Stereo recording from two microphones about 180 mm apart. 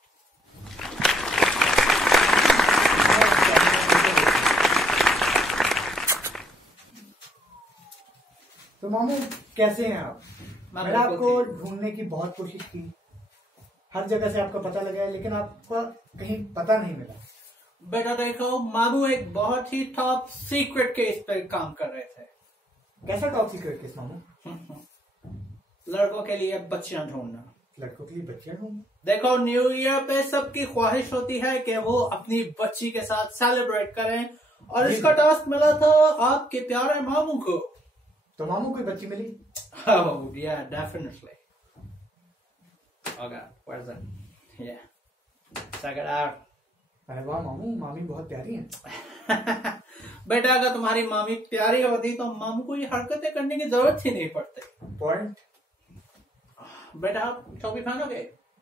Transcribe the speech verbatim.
तो मामू कैसे हैं आप? मैंने आपको ढूंढने की बहुत कोशिश की, हर जगह से आपका पता लगाया, लेकिन आपका कहीं पता नहीं मिला। बेटा देखो, मामू एक बहुत ही टॉप सीक्रेट केस पर काम कर रहे थे। कैसा टॉप सीक्रेट केस मामू? लड़कों के लिए बच्चियां ढूंढना। लड़कों के लिए बच्चियां ढूंढना? देखो, न्यू ईयर पे सबकी ख्वाहिश होती है कि वो अपनी बच्ची के साथ सेलिब्रेट करें, और इसका टास्क मिला था आपके प्यारे मामू को। तो मामू कोई बच्ची मिली? Oh yeah, definitely. Oh God, where's that? Yeah, check it out. अरे वाह मामू, मामी बहुत प्यारी हैं। बेटा अगर तुम्हारी मामी प्यारी होती तो मामू को ये हरकतें करने की जरूरत ही नहीं पड़ती। पॉइंट। बेटा आप टोपी पहनोगे?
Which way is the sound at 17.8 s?
10° left (ahead or behind).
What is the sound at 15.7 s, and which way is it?
A woman's voice, 20° right (ahead or behind).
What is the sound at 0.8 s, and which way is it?
Applause, centre (ahead or behind).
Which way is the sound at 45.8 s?
Centre (ahead or behind).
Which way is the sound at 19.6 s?
10° left (ahead or behind).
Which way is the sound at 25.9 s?
10° left (ahead or behind).